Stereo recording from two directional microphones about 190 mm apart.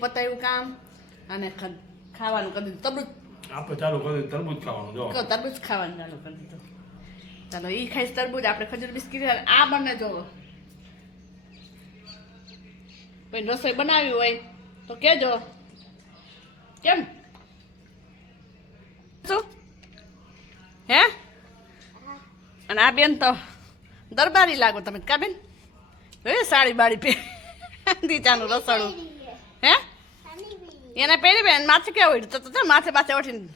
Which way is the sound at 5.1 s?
20° left (ahead or behind).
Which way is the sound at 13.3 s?
30° left (ahead or behind).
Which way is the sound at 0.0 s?
15° left (ahead or behind).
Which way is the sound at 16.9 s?
45° left (ahead or behind).